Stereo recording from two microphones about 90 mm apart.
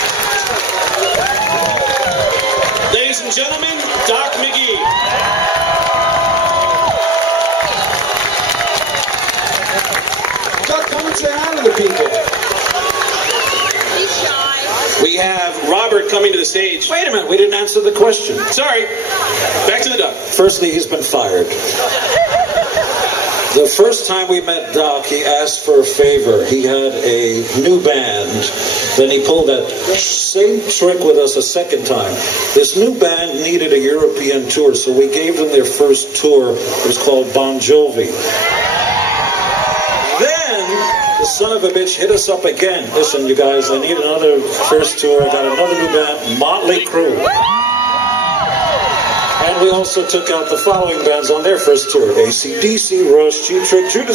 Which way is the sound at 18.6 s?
25° right (ahead or behind).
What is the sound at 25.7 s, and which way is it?
Speech, 45° right (ahead or behind).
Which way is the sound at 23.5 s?
30° right (ahead or behind).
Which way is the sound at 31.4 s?
40° right (ahead or behind).